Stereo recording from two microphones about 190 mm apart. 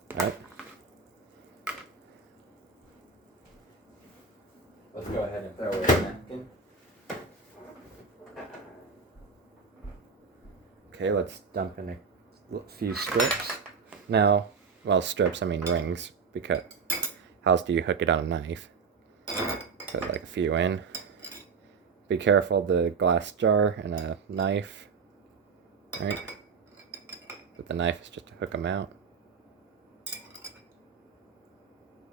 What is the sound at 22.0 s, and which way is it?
Speech, 70° right (ahead or behind).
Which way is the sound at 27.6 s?
70° right (ahead or behind).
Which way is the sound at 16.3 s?
70° right (ahead or behind).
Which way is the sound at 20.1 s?
70° right (ahead or behind).